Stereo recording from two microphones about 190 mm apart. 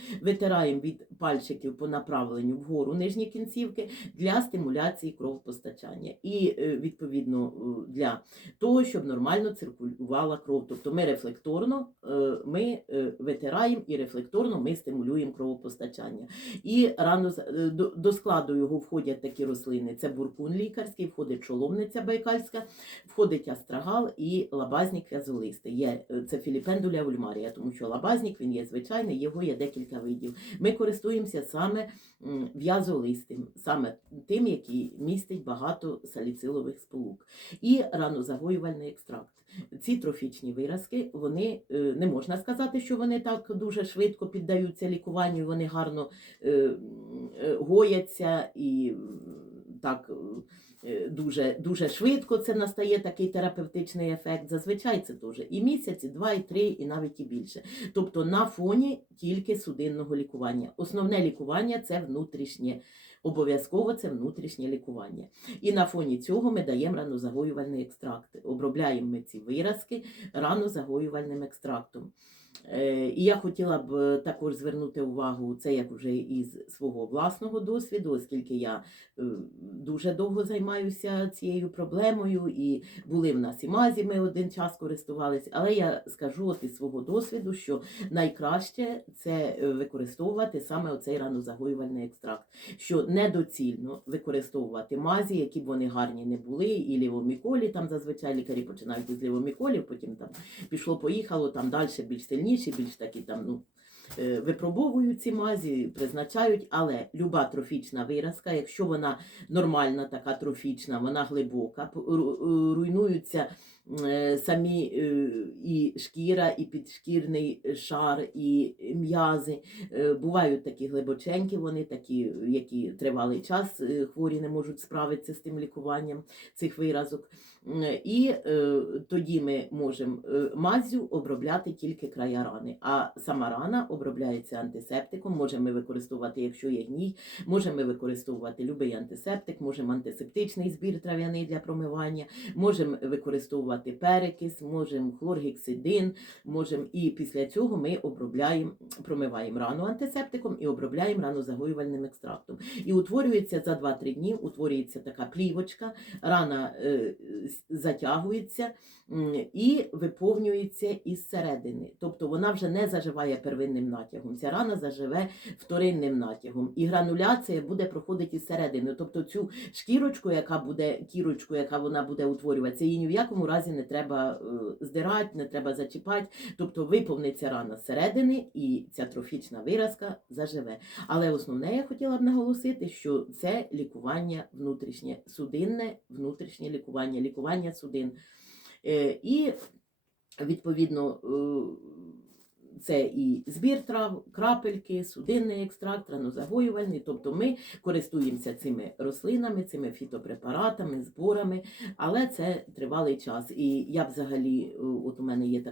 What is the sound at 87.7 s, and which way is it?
Speech, 25° left (ahead or behind).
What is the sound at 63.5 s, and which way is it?
Speech, 25° left (ahead or behind).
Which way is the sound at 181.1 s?
25° left (ahead or behind).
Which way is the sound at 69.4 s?
25° left (ahead or behind).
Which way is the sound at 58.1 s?
25° left (ahead or behind).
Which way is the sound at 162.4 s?
25° left (ahead or behind).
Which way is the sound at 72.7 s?
25° left (ahead or behind).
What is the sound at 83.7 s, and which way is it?
Speech, 25° left (ahead or behind).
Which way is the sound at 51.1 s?
25° left (ahead or behind).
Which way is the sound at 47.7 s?
25° left (ahead or behind).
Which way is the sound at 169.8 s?
25° left (ahead or behind).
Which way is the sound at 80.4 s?
25° left (ahead or behind).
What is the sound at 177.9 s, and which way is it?
Speech, 25° left (ahead or behind).